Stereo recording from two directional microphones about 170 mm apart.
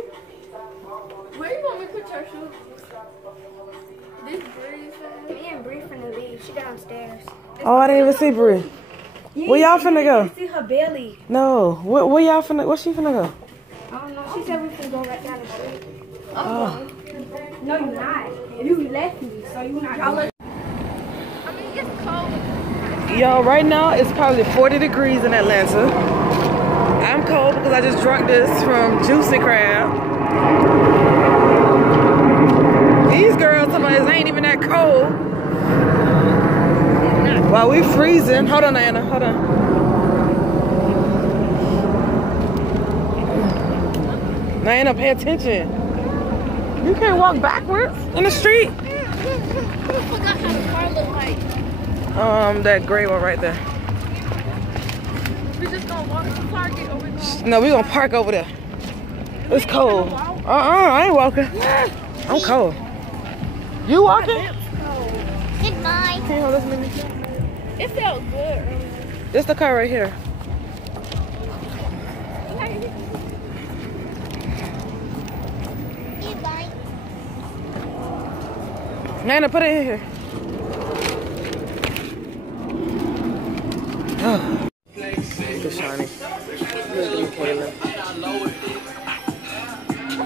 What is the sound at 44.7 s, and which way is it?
Speech, 25° left (ahead or behind).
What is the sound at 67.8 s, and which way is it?
Speech, 40° left (ahead or behind).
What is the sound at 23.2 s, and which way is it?
Speech, centre (ahead or behind).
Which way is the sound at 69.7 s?
10° right (ahead or behind).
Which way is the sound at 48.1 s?
20° left (ahead or behind).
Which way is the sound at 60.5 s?
10° left (ahead or behind).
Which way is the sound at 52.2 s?
10° left (ahead or behind).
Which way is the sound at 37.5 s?
15° left (ahead or behind).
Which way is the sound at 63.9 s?
Centre (ahead or behind).